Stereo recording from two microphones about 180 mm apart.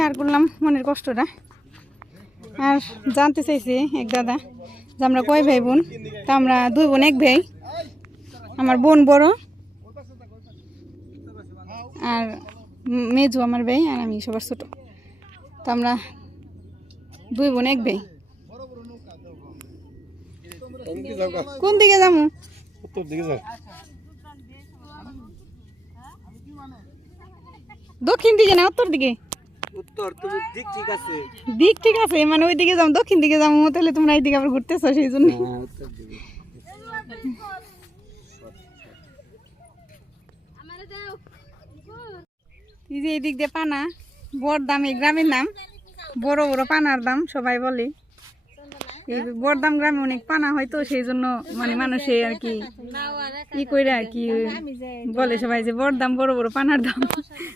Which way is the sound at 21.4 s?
20° right (ahead or behind).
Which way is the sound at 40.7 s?
30° left (ahead or behind).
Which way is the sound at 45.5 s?
75° left (ahead or behind).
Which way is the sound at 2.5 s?
5° left (ahead or behind).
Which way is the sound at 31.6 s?
5° right (ahead or behind).